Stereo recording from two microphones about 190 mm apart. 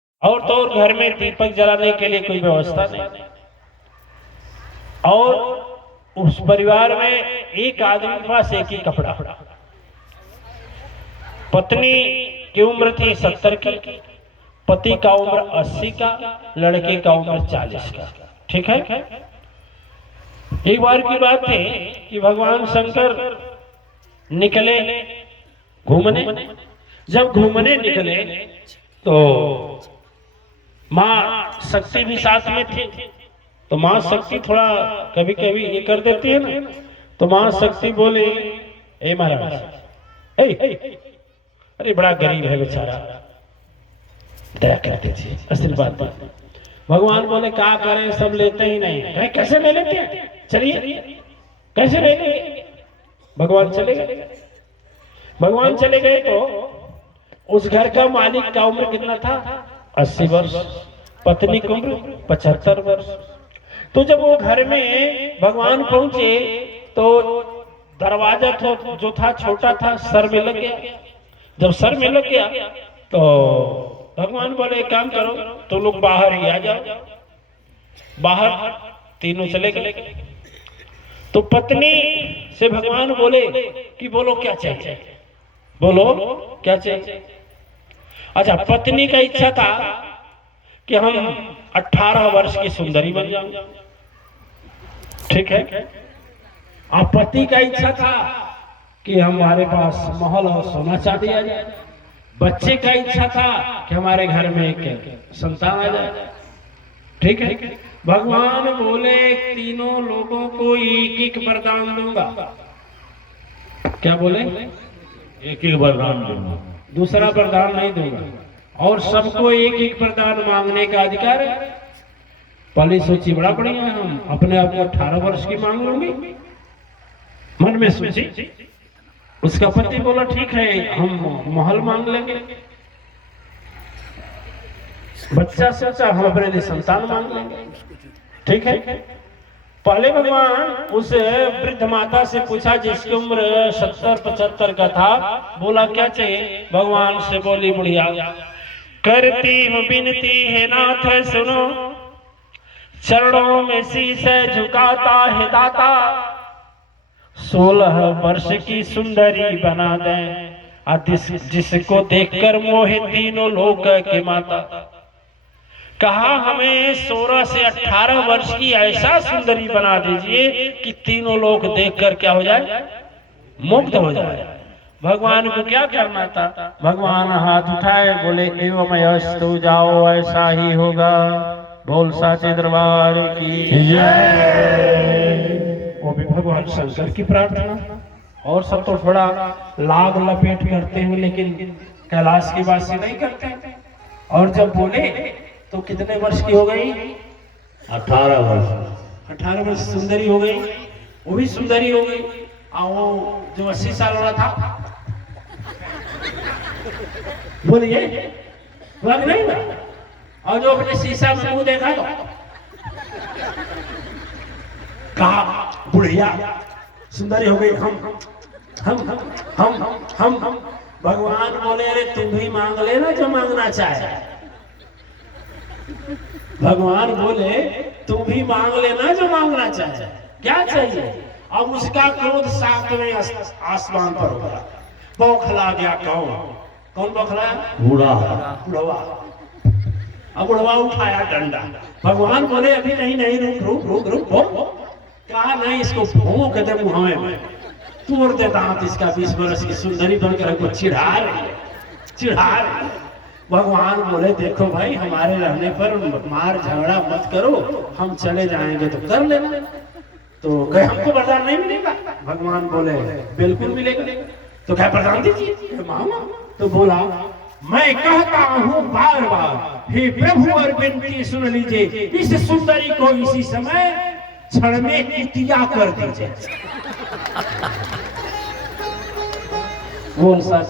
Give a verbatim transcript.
और तो और घर में दीपक जलाने के लिए कोई व्यवस्था नहीं, और उस परिवार में एक आदमी के पास एक ही कपड़ा। पत्नी की उम्र थी सत्तर की, पति का उम्र अस्सी का, लड़के का उम्र चालीस का। ठीक है। एक बार की बात है कि भगवान शंकर निकले घूमने। जब घूमने निकले तो माँ शक्ति भी साथ में थी। तो माँ शक्ति थोड़ा कभी कभी ये कर देती है ना, तो माँ शक्ति बोले, ए महाराज, अरे बड़ा गरीब है बेचारा, दया कर दीजिए, आशीर्वाद दीजिए। भगवान बोले क्या करें, सब लेते ही नहीं है। कैसे ले लेते हैं, चलिए कैसे ले लेंगे। भगवान चले गए। भगवान चले गए तो उस घर का मालिक का उम्र कितना था, अस्सी वर्ष, पत्नी की उम्र पचहत्तर वर्ष। तो जब वो घर में भगवान पहुंचे तो दरवाजा तो जो था छोटा था, सर में लग गया। जब सर में लग गया तो भगवान बोले एक काम करो, तो लोग बाहर ही आ जाओ। बाहर तीनों चले गए। तो पत्नी से भगवान बोले कि बोलो क्या चाहिए, बोलो क्या चाहिए। अच्छा, पत्नी का इच्छा था कि हम अठारह वर्ष की सुंदरी बन जाओ। ठीक है। अब पति का इच्छा था कि हमारे पास महल और सोना चांदी आ जाए। बच्चे का इच्छा था कि हमारे घर में एक संतान आ जाए। ठीक है। भगवान बोले तीनों लोगों को एक एक वरदान दूंगा। क्या बोले, एक एक वरदान दूंगा, दूसरा वरदान नहीं दूंगा, और सबको एक एक वरदान मांगने का अधिकार है। पहले सोची बड़ा बढ़िया, हम अपने आप को अठारह वर्ष की मांग लूंगी, मन में सोची। उसका पति बोला ठीक है, हम महल मांग लेंगे। बच्चा सोचा हम अपने लिए संतान मांग लेंगे। ठीक है। पहले भगवान उस वृद्ध माता से पूछा जिसकी उम्र सत्तर पचहत्तर का था, बोला क्या चाहिए। भगवान से बोली बुढ़िया, करती हूँ विनती है नाथ सुनो, चरणों में शीश झुकाता है दाता, सोलह वर्ष की सुंदरी बना दे, जिसको देखकर मोहे तीनों लोक के माता। कहा हमें सोलह से अठारह वर्ष की ऐसा सुंदरी बना दीजिए कि तीनों लोग देखकर क्या हो जाए, मुग्ध हो जाए। भगवान को क्या करना था, भगवान हाथ उठाए बोले एवं अस्तु, जाओ ऐसा ही होगा। बोल साचे दरबार की जय। वो भी भगवान शंकर की प्रार्थना। और सब तो थोड़ा लाग लपेट करते हैं, लेकिन कैलाश की बात से नहीं करते। और जब बोले तो कितने वर्ष की हो गई, अठारह वर्ष। अठारह वर्ष सुंदरी हो गई, वो भी सुंदरी हो गई। और वो जो अस्सी साल वाला था, बोलिए लग नहीं ना। और जो अपने शीशा में मुंह देखा तो कहा बुढ़िया सुंदरी हो गई, हम हम हम हम हम हम हम भगवान बोले अरे तुम भी मांग लेना जो मांगना चाहे। भगवान बोले तुम भी मांग लेना जो मांगना चाहे। क्या चाहिए। अब उसका क्रोध सातवें आसमान पर हो गया। बौखला गया। कौन कौन बौखलाया, बूढ़ा बुढ़वा। अब बुढ़वा उठाया डंडा। भगवान बोले अभी नहीं नहीं रुक रुक रुक रुक रुक। कहा नहीं, इसको भोंक दे मुंह में, तोड़ दे दांत इसका। बीस वर्ष की सुंदरी बनकर हमको चिढ़ा रही है, चिढ़ा रही है। भगवान बोले देखो भाई, हमारे रहने पर मार झगड़ा मत करो, हम चले जाएंगे तो कर लेना। तो कहे हमको वरदान नहीं मिलेगा। भगवान बोले बिल्कुल मिलेगा। तो क्या वरदान दीजिए मामा। तो बोला मैं कहता हूँ बार बार, हे प्रभु और विनती सुन लीजिए, इस सुंदरी को इसी समय क्षण में कुतिया कर दीजिए। बोल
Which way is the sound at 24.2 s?
30° left (ahead or behind).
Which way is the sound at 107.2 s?
60° right (ahead or behind).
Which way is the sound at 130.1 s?
30° left (ahead or behind).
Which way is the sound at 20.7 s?
30° left (ahead or behind).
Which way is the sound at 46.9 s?
30° left (ahead or behind).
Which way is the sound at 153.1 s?
35° left (ahead or behind).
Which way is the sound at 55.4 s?
30° left (ahead or behind).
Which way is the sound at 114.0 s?
60° right (ahead or behind).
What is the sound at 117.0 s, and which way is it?
A man's voice, 60° right (ahead or behind).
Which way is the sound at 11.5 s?
30° left (ahead or behind).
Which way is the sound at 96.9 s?
45° left (ahead or behind).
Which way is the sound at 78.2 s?
35° left (ahead or behind).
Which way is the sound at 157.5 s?
25° left (ahead or behind).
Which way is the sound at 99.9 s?
60° right (ahead or behind).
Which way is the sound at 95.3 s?
45° left (ahead or behind).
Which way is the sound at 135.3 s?
20° left (ahead or behind).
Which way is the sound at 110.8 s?
60° right (ahead or behind).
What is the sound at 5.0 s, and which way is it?
A man's voice, 30° left (ahead or behind).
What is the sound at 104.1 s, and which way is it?
A man's voice, 60° right (ahead or behind).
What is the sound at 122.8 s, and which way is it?
A man's voice, 60° right (ahead or behind).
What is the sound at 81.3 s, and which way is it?
Speech, 35° left (ahead or behind).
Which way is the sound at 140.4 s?
25° left (ahead or behind).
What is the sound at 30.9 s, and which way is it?
A man's voice, 25° left (ahead or behind).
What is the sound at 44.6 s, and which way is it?
A man's voice, 35° left (ahead or behind).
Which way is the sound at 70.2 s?
30° left (ahead or behind).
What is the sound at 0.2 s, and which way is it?
A man's voice, 35° left (ahead or behind).